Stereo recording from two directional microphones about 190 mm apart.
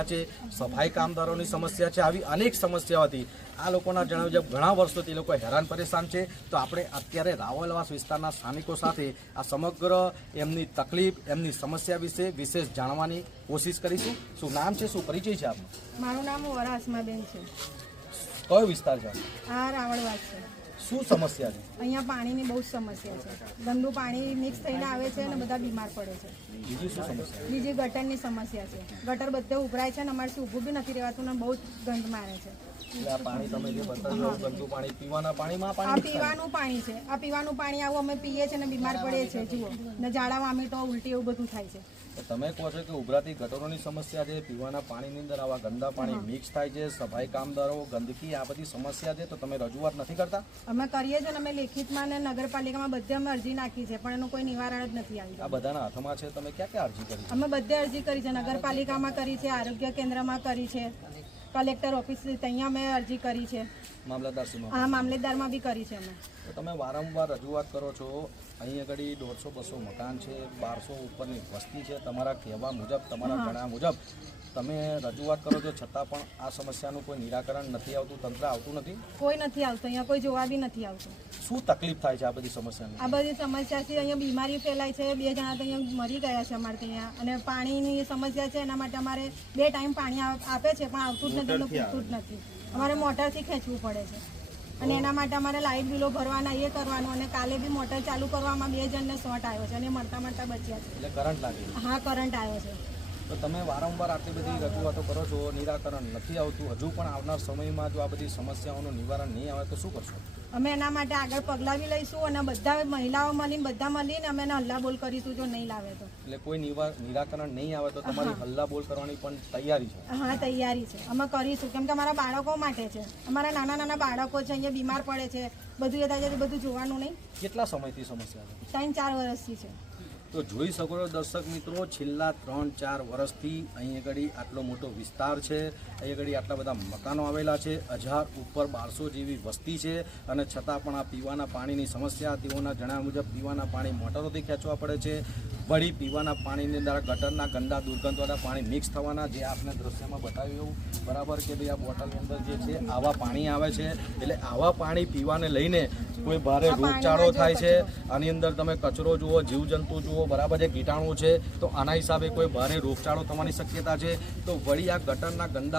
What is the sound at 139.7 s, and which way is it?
Speech, 5° left (ahead or behind).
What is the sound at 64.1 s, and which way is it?
Speech, 5° left (ahead or behind).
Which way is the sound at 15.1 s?
Centre (ahead or behind).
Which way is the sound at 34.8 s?
5° left (ahead or behind).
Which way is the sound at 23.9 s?
15° right (ahead or behind).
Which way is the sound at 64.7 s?
10° right (ahead or behind).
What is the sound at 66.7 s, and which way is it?
Speech, 5° left (ahead or behind).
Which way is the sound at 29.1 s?
15° right (ahead or behind).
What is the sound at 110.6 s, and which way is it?
A woman's voice, 10° right (ahead or behind).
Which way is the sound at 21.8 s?
10° right (ahead or behind).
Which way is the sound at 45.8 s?
5° left (ahead or behind).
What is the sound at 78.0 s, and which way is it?
Speech, 5° left (ahead or behind).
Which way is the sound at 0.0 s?
5° left (ahead or behind).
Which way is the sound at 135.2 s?
10° left (ahead or behind).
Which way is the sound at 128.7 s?
15° right (ahead or behind).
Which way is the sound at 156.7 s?
15° right (ahead or behind).